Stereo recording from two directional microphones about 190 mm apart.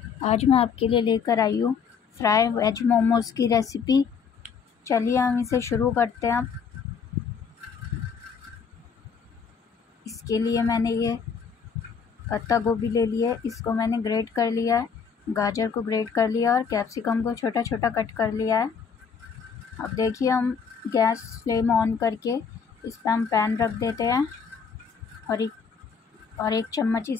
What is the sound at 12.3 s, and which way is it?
Speech, 15° left (ahead or behind).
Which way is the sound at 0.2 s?
35° left (ahead or behind).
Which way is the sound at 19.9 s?
15° left (ahead or behind).